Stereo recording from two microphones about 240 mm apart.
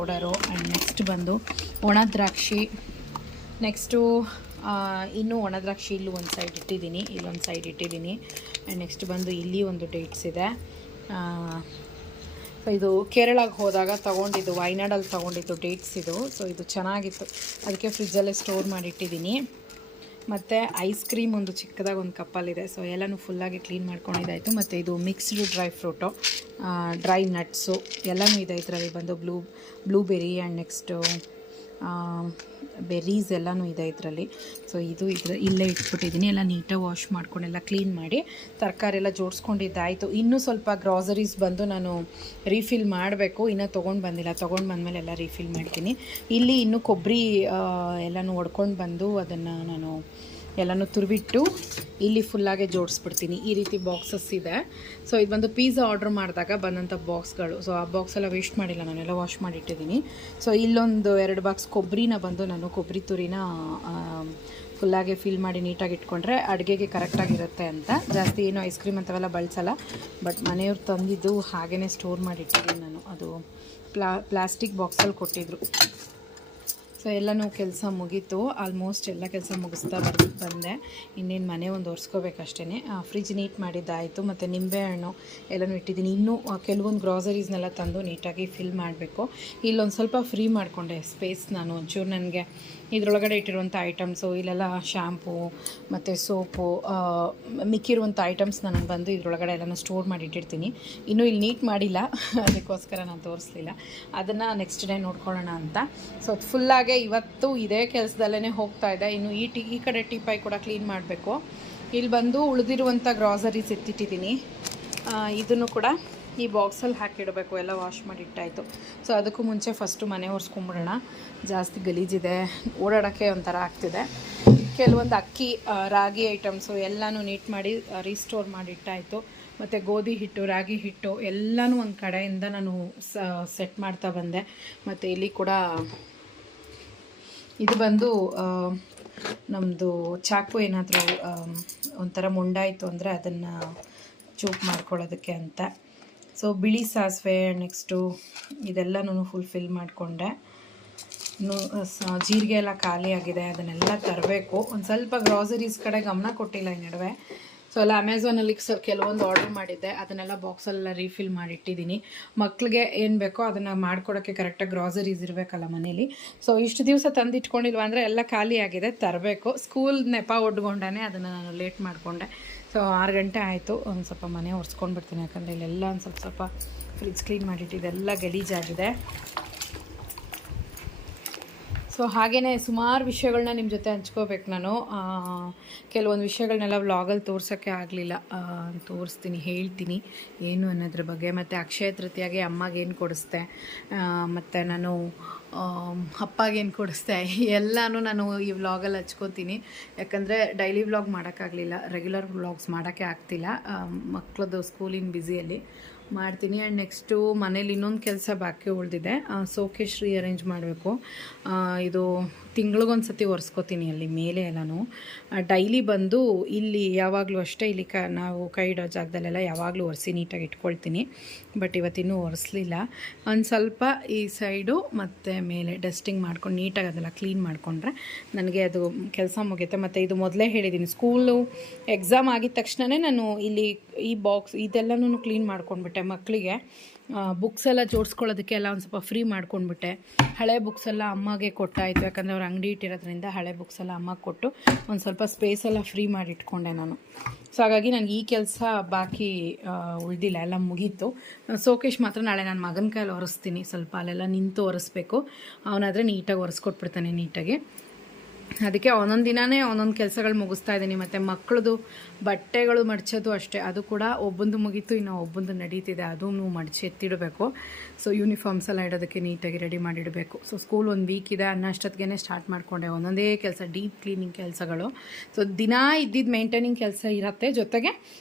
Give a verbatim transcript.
Powder and next ಬಂದು ಒಣ ದ್ರಾಕ್ಷಿ. ನೆಕ್ಸ್ಟು ಇನ್ನೂ ಒಣ ದ್ರಾಕ್ಷಿ ಇಲ್ಲೂ ಒಂದು ಸೈಡ್ ಇಟ್ಟಿದ್ದೀನಿ, ಇಲ್ಲೊಂದು ಸೈಡ್ ಇಟ್ಟಿದ್ದೀನಿ. ಆ್ಯಂಡ್ ನೆಕ್ಸ್ಟ್ ಬಂದು ಇಲ್ಲಿ ಒಂದು ಡೇಟ್ಸ್ ಇದೆ. ಸೊ ಇದು ಕೇರಳಕ್ಕೆ ಹೋದಾಗ ತೊಗೊಂಡಿದ್ದು, ವಯನಾಡಲ್ಲಿ ತೊಗೊಂಡಿದ್ದು ಡೇಟ್ಸ್ ಇದು. ಸೊ ಇದು ಚೆನ್ನಾಗಿತ್ತು, ಅದಕ್ಕೆ ಫ್ರಿಜ್ಜಲ್ಲೇ ಸ್ಟೋರ್ ಮಾಡಿಟ್ಟಿದ್ದೀನಿ. ಮತ್ತು ಐಸ್ ಕ್ರೀಮ್ ಒಂದು ಚಿಕ್ಕದಾಗಿ ಒಂದು ಕಪ್ಪಲ್ಲಿದೆ. ಸೊ ಎಲ್ಲನೂ ಫುಲ್ಲಾಗಿ ಕ್ಲೀನ್ ಮಾಡ್ಕೊಂಡಿದ್ದಾಯಿತು. ಮತ್ತು ಇದು mixed dry fruit, dry nuts ಎಲ್ಲನೂ ಇದೆ ಇದರಲ್ಲಿ ಬಂದು. Blue blueberry and next berries ಎಲ್ಲನೂ ಇದೆ ಇದರಲ್ಲಿ. ಸೊ ಇದು ಇದ್ರ ಇಲ್ಲೇ ಇಟ್ಬಿಟ್ಟಿದ್ದೀನಿ. ಎಲ್ಲ ನೀಟಾಗಿ ವಾಶ್ ಮಾಡ್ಕೊಂಡು ಎಲ್ಲ ಕ್ಲೀನ್ ಮಾಡಿ ತರಕಾರಿ ಎಲ್ಲ ಜೋಡಿಸ್ಕೊಂಡಿದ್ದಾಯಿತು. ಇನ್ನೂ ಸ್ವಲ್ಪ ಗ್ರಾಸರೀಸ್ ಬಂದು ನಾನು ರೀಫಿಲ್ ಮಾಡಬೇಕು, ಇನ್ನೂ ತೊಗೊಂಡು ಬಂದಿಲ್ಲ. ತೊಗೊಂಡು ಬಂದಮೇಲೆ ಎಲ್ಲ ರೀಫಿಲ್ ಮಾಡ್ತೀನಿ. ಇಲ್ಲಿ ಇನ್ನೂ ಕೊಬ್ಬರಿ ಎಲ್ಲನೂ ಹೊಡ್ಕೊಂಡು ಬಂದು ಅದನ್ನು ನಾನು ಎಲ್ಲನೂ ತುರಿಬಿಟ್ಟು ಇಲ್ಲಿ ಫುಲ್ಲಾಗೆ ಜೋಡಿಸ್ಬಿಡ್ತೀನಿ. ಈ ರೀತಿ ಬಾಕ್ಸಸ್ ಇದೆ. ಸೊ ಇದು ಬಂದು ಪಿಜ್ಜಾ ಆರ್ಡ್ರ್ ಮಾಡಿದಾಗ ಬಂದಂಥ ಬಾಕ್ಸ್ಗಳು. ಸೊ ಆ ಬಾಕ್ಸ್ ಎಲ್ಲ ವೇಸ್ಟ್ ಮಾಡಿಲ್ಲ, ನಾನೆಲ್ಲ ವಾಶ್ ಮಾಡಿಟ್ಟಿದ್ದೀನಿ. ಸೊ ಇಲ್ಲೊಂದು ಎರಡು ಬಾಕ್ಸ್ ಕೊಬ್ಬರಿನ ಬಂದು ನಾನು ಕೊಬ್ಬರಿ ತುರಿನ ಫುಲ್ಲಾಗೆ ಫಿಲ್ ಮಾಡಿ ನೀಟಾಗಿ ಇಟ್ಕೊಂಡ್ರೆ ಅಡುಗೆಗೆ ಕರೆಕ್ಟಾಗಿರುತ್ತೆ ಅಂತ. ಜಾಸ್ತಿ ಏನು ಐಸ್ ಕ್ರೀಮ್ ಅಂಥವೆಲ್ಲ ಬಳಸಲ್ಲ, ಬಟ್ ಮನೆಯವ್ರು ತಂದಿದ್ದು ಹಾಗೇ ಸ್ಟೋರ್ ಮಾಡಿಟ್ಟಿದ್ದೀನಿ ನಾನು. ಅದು ಪ್ಲಾ ಪ್ಲಾಸ್ಟಿಕ್ ಬಾಕ್ಸಲ್ಲಿ ಕೊಟ್ಟಿದ್ರು. ಸೊ ಎಲ್ಲನೂ ಕೆಲಸ ಮುಗೀತು, ಆಲ್ಮೋಸ್ಟ್ ಎಲ್ಲ ಕೆಲಸ ಮುಗಿಸ್ತಾ ಬಂದು ಬಂದೆ. ಇನ್ನೇನು ಮನೆ ಒಂದು ಒರೆಸ್ಕೋಬೇಕಷ್ಟೇ. Fridge neat ಮಾಡಿದ್ದಾಯಿತು. ಮತ್ತು ನಿಂಬೆಹಣ್ಣು ಎಲ್ಲನೂ ಇಟ್ಟಿದ್ದೀನಿ. ಇನ್ನೂ ಕೆಲವೊಂದು ಗ್ರಾಸರೀಸ್ನೆಲ್ಲ ತಂದು ನೀಟಾಗಿ ಫಿಲ್ ಮಾಡಬೇಕು. ಇಲ್ಲೊಂದು ಸ್ವಲ್ಪ ಫ್ರೀ ಮಾಡಿಕೊಂಡೆ ಸ್ಪೇಸ್ ನಾನು. ಒಂಚೂರು ನನಗೆ ಇದರೊಳಗಡೆ ಇಟ್ಟಿರುವಂಥ ಐಟಮ್ಸು, ಇಲ್ಲೆಲ್ಲ ಶ್ಯಾಂಪು ಮತ್ತು ಸೋಪು ಮಿಕ್ಕಿರುವಂಥ ಐಟಮ್ಸ್ ನಾನು ಬಂದು ಇದರೊಳಗಡೆ ಎಲ್ಲನೂ ಸ್ಟೋರ್ ಮಾಡಿ ಇಟ್ಟಿರ್ತೀನಿ. ಇನ್ನೂ ಇಲ್ಲಿ ನೀಟ್ ಮಾಡಿಲ್ಲ, ಅದಕ್ಕೋಸ್ಕರ ನಾನು ತೋರಿಸ್ಲಿಲ್ಲ. ಅದನ್ನು ನೆಕ್ಸ್ಟ್ ಡೇ ನೋಡ್ಕೊಳ್ಳೋಣ ಅಂತ. ಸೊ ಅದು ಫುಲ್ಲಾಗೆ ಇವತ್ತು ಇದೇ ಕೆಲಸದಲ್ಲೇ ಹೋಗ್ತಾ ಇದೆ. ಇನ್ನು ಈ ಟಿ ಈ ಕಡೆ ಟೀಪಾಯಿ ಕೂಡ ಕ್ಲೀನ್ ಮಾಡಬೇಕು. ಇಲ್ಲಿ ಬಂದು ಉಳಿದಿರುವಂಥ ಗ್ರಾಸರೀಸ್ ಎತ್ತಿಟ್ಟಿದ್ದೀನಿ. ಇದನ್ನು ಕೂಡ ಈ ಬಾಕ್ಸಲ್ಲಿ ಹಾಕಿಡಬೇಕು. ಎಲ್ಲ ವಾಶ್ ಮಾಡಿ ಇಟ್ಟಾಯಿತು. ಸೊ ಅದಕ್ಕೂ ಮುಂಚೆ ಫಸ್ಟು ಮನೆ ಒರೆಸ್ಕೊಂಬಿಡೋಣ. ಜಾಸ್ತಿ ಗಲೀಜಿದೆ, ಓಡಾಡೋಕ್ಕೆ ಒಂಥರ ಆಗ್ತಿದೆ. ಕೆಲವೊಂದು ಅಕ್ಕಿ ರಾಗಿ ಐಟಮ್ಸು ಎಲ್ಲನೂ ನೀಟ್ ಮಾಡಿ ರೀಸ್ಟೋರ್ ಮಾಡಿ ಇಟ್ಟಾಯಿತು. ಮತ್ತು ಗೋಧಿ ಹಿಟ್ಟು, ರಾಗಿ ಹಿಟ್ಟು ಎಲ್ಲನೂ ಒಂದು ಕಡೆಯಿಂದ ನಾನು ಸೆಟ್ ಮಾಡ್ತಾ ಬಂದೆ. ಮತ್ತು ಇಲ್ಲಿ ಕೂಡ ಇದು ಬಂದು ನಮ್ಮದು ಚಾಕು ಏನಾದರೂ ಒಂಥರ ಮುಂಡಾಯಿತು ಅಂದರೆ ಅದನ್ನು ಚೂಪ್ ಮಾಡ್ಕೊಳ್ಳೋದಕ್ಕೆ ಅಂತ. ಸೊ ಬಿಳಿ ಸಾಸಿವೆ ನೆಕ್ಸ್ಟು ಇದೆಲ್ಲನೂ ಫುಲ್ ಫಿಲ್ ಮಾಡಿಕೊಂಡೆ. ಇನ್ನು ಜೀರಿಗೆ ಎಲ್ಲ ಖಾಲಿ ಆಗಿದೆ, ಅದನ್ನೆಲ್ಲ ತರಬೇಕು. ಒಂದು ಸ್ವಲ್ಪ ಗ್ರಾಸರೀಸ್ ಕಡೆ ಗಮನ ಕೊಟ್ಟಿಲ್ಲ ಈ ನಡುವೆ. ಸೊ ಎಲ್ಲ ಅಮೆಝಾನಲ್ಲಿ ಸ ಕೆಲವೊಂದು ಆರ್ಡರ್ ಮಾಡಿದ್ದೆ, ಅದನ್ನೆಲ್ಲ ಬಾಕ್ಸಲ್ಲೆಲ್ಲ ರೀಫಿಲ್ ಮಾಡಿಟ್ಟಿದ್ದೀನಿ. ಮಕ್ಕಳಿಗೆ ಏನು ಬೇಕೋ ಅದನ್ನು ಮಾಡ್ಕೊಡೋಕ್ಕೆ ಕರೆಕ್ಟಾಗಿ ಗ್ರಾಸರೀಸ್ ಇರಬೇಕಲ್ಲ ಮನೇಲಿ. ಸೊ ಇಷ್ಟು ದಿವಸ ತಂದಿಟ್ಕೊಂಡಿಲ್ವ ಅಂದರೆ ಎಲ್ಲ ಖಾಲಿ ಆಗಿದೆ, ತರಬೇಕು. ಸ್ಕೂಲ್ ನೆಪ ಒಡ್ಕೊಂಡೇ ಅದನ್ನು ನಾನು ಲೇಟ್ ಮಾಡಿಕೊಂಡೆ. ಸೊ ಆರು ಗಂಟೆ ಆಯಿತು. ಒಂದು ಸ್ವಲ್ಪ ಮನೆ ಒರೆಸ್ಕೊಂಡು ಬಿಡ್ತೀನಿ, ಯಾಕಂದರೆ ಇಲ್ಲೆಲ್ಲ ಒಂದು ಸ್ವಲ್ಪ ಸ್ವಲ್ಪ ಫ್ರಿಜ್ ಕ್ಲೀನ್ ಮಾಡಿಟ್ಟಿದ್ದೆಲ್ಲ ಗಲೀಜಾಗಿದೆ. ಸೊ ಹಾಗೆಯೇ ಸುಮಾರು ವಿಷಯಗಳನ್ನ ನಿಮ್ಮ ಜೊತೆ ಹಂಚ್ಕೋಬೇಕು ನಾನು. ಕೆಲವೊಂದು ವಿಷಯಗಳನ್ನೆಲ್ಲ ವ್ಲಾಗಲ್ಲಿ ತೋರ್ಸೋಕ್ಕೆ ಆಗಲಿಲ್ಲ, ತೋರಿಸ್ತೀನಿ, ಹೇಳ್ತೀನಿ ಏನು ಅನ್ನೋದ್ರ ಬಗ್ಗೆ. ಮತ್ತು ಅಕ್ಷಯ ತೃತೀಯಾಗೆ ಅಮ್ಮಗೇನು ಕೊಡಿಸ್ದೆ, ಮತ್ತು ನಾನು ಅಪ್ಪಗೇನು ಕೊಡಿಸ್ದೆ ಎಲ್ಲನೂ ನಾನು ಈ ವ್ಲಾಗಲ್ಲಿ ಹಚ್ಕೋತೀನಿ. ಯಾಕಂದರೆ ಡೈಲಿ ವ್ಲಾಗ್ ಮಾಡೋಕ್ಕಾಗಲಿಲ್ಲ, ರೆಗ್ಯುಲರ್ ವ್ಲಾಗ್ಸ್ ಮಾಡೋಕ್ಕೆ ಆಗ್ತಿಲ್ಲ, ಮಕ್ಕಳದ್ದು ಸ್ಕೂಲಿನ ಬ್ಯುಸಿಯಲ್ಲಿ ಮಾಡ್ತೀನಿ. ಆ್ಯಂಡ್ ನೆಕ್ಸ್ಟು ಮನೇಲಿ ಇನ್ನೊಂದು ಕೆಲಸ ಬಾಕಿ ಉಳಿದಿದೆ, ಸೋಕೇಶ್ ರೀಅರೇಂಜ್ ಮಾಡಬೇಕು. ಇದು ತಿಂಗಳಿಗೊಂದು ಸತಿ ಒರೆಸ್ಕೋತೀನಿ ಅಲ್ಲಿ ಮೇಲೆ ಎಲ್ಲನೂ. ಡೈಲಿ ಬಂದು ಇಲ್ಲಿ ಯಾವಾಗಲೂ ಅಷ್ಟೇ ಇಲ್ಲಿ ಕ ನಾವು ಕೈ ಇಡೋ ಜಾಗದಲ್ಲೆಲ್ಲ ಯಾವಾಗಲೂ ಒರೆಸಿ ನೀಟಾಗಿ ಇಟ್ಕೊಳ್ತೀನಿ. ಬಟ್ ಇವತ್ತಿನ್ನೂ ಒರೆಸ್ಲಿಲ್ಲ. ಒಂದು ಸ್ವಲ್ಪ ಈ ಸೈಡು ಮತ್ತು ಮೇಲೆ ಡಸ್ಟಿಂಗ್ ಮಾಡ್ಕೊಂಡು ನೀಟಾಗಿ ಅದೆಲ್ಲ ಕ್ಲೀನ್ ಮಾಡಿಕೊಂಡ್ರೆ ನನಗೆ ಅದು ಕೆಲಸ ಮುಗಿಯುತ್ತೆ. ಮತ್ತು ಇದು ಮೊದಲೇ ಹೇಳಿದ್ದೀನಿ, ಸ್ಕೂಲು ಎಕ್ಸಾಮ್ ಆಗಿದ ತಕ್ಷಣವೇ ನಾನು ಇಲ್ಲಿ ಈ ಬಾಕ್ಸ್ ಇದೆಲ್ಲನೂ ಕ್ಲೀನ್ ಮಾಡ್ಕೊಂಡ್ಬಿಟ್ಟೆ. ಮಕ್ಕಳಿಗೆ ಬುಕ್ಸ್ ಎಲ್ಲ ಜೋಡಿಸ್ಕೊಳ್ಳೋದಕ್ಕೆ ಎಲ್ಲ ಒಂದು ಸ್ವಲ್ಪ ಫ್ರೀ ಮಾಡ್ಕೊಂಡ್ಬಿಟ್ಟೆ. ಹಳೆ ಬುಕ್ಸ್ ಎಲ್ಲ ಅಮ್ಮಗೆ ಕೊಟ್ಟಾಯಿತು, ಯಾಕಂದರೆ ಅವ್ರು ಅಂಗಡಿ ಇಟ್ಟಿರೋದ್ರಿಂದ ಹಳೆ ಬುಕ್ಸ್ ಎಲ್ಲ ಅಮ್ಮಗೆ ಕೊಟ್ಟು ಒಂದು ಸ್ವಲ್ಪ ಸ್ಪೇಸ್ ಎಲ್ಲ ಫ್ರೀ ಮಾಡಿ ಇಟ್ಕೊಂಡೆ ನಾನು. ಸೊ ಹಾಗಾಗಿ ನನಗೆ ಈ ಕೆಲಸ ಬಾಕಿ ಉಳಿದಿಲ್ಲ, ಎಲ್ಲ ಮುಗೀತು. ಸೋಕೇಶ್ ಮಾತ್ರ ನಾಳೆ ನನ್ನ ಮಗನ ಕೈಯಲ್ಲಿ ಒರೆಸ್ತೀನಿ. ಸ್ವಲ್ಪ ಅಲ್ಲೆಲ್ಲ ನಿಂತು ಒರೆಸ್ಬೇಕು, ಅವನಾದರೆ ನೀಟಾಗಿ ಒರೆಸ್ಕೊಟ್ಬಿಡ್ತಾನೆ ನೀಟಾಗಿ. ಅದಕ್ಕೆ ಒಂದೊಂದು ದಿನವೇ ಒಂದೊಂದು ಕೆಲಸಗಳು ಮುಗಿಸ್ತಾ ಇದ್ದೀನಿ. ಮತ್ತು ಮಕ್ಕಳದು ಬಟ್ಟೆಗಳು ಮಡಚೋದು ಅಷ್ಟೇ, ಅದು ಕೂಡ ಒಬ್ಬಂದು ಮುಗೀತು, ಇನ್ನು ಒಬ್ಬಂದು ನಡೀತಿದೆ, ಅದೂ ಮಡಚಿ ಎತ್ತಿಡಬೇಕು. ಸೊ ಯೂನಿಫಾರ್ಮ್ಸ್ ಎಲ್ಲ ಇಡೋದಕ್ಕೆ ನೀಟಾಗಿ ರೆಡಿ ಮಾಡಿಡಬೇಕು. ಸೊ ಸ್ಕೂಲ್ ಒಂದು ವೀಕ್ ಇದೆ, ಅನ್ನಷ್ಟೊತ್ತಿಗೆ ಸ್ಟಾರ್ಟ್ ಮಾಡಿಕೊಂಡೆ ಒಂದೊಂದೇ ಕೆಲಸ, ಡೀಪ್ ಕ್ಲೀನಿಂಗ್ ಕೆಲಸಗಳು. ಸೊ ದಿನ ಇದ್ದಿದ್ದು ಮೇಂಟೈನಿಂಗ್ ಕೆಲಸ ಇರುತ್ತೆ, ಜೊತೆಗೆ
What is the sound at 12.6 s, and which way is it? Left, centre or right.
Speech, centre.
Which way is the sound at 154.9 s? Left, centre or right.
Centre.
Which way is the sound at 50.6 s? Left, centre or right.
Centre.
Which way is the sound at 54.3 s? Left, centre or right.
Centre.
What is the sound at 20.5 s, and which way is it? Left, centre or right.
Speech, centre.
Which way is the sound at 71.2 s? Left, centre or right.
Centre.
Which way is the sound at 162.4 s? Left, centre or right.
Centre.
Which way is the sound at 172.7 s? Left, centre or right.
Centre.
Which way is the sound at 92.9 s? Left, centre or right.
Centre.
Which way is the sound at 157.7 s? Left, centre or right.
Centre.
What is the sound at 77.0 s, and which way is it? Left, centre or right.
Speech, centre.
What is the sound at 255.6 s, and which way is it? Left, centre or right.
A woman's voice, centre.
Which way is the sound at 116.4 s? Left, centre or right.
Centre.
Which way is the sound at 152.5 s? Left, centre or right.
Centre.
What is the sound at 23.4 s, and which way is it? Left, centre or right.
Speech, centre.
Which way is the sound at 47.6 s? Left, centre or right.
Left.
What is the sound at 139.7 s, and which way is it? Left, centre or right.
Speech, centre.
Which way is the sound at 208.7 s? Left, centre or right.
Centre.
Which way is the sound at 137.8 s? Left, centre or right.
Centre.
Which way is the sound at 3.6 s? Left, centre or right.
Centre.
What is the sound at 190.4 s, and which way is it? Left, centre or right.
A woman's voice, centre.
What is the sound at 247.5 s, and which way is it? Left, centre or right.
Speech, centre.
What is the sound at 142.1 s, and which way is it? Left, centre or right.
Speech, centre.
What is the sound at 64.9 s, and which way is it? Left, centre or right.
Speech, centre.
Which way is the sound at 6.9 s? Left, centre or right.
Centre.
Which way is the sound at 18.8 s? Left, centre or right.
Centre.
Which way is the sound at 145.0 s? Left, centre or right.
Centre.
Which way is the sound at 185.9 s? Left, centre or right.
Centre.